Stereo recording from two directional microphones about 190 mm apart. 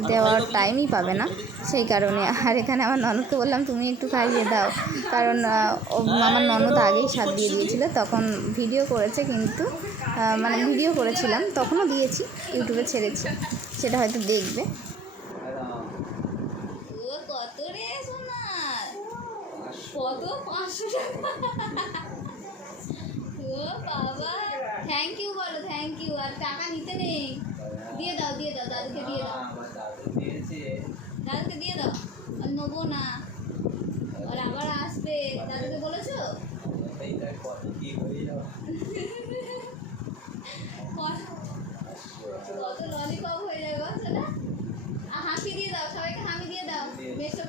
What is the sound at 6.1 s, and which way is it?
Speech, 30° right (ahead or behind).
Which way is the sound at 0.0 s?
15° right (ahead or behind).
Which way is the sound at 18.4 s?
35° left (ahead or behind).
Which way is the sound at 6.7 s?
15° right (ahead or behind).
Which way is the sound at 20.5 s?
30° left (ahead or behind).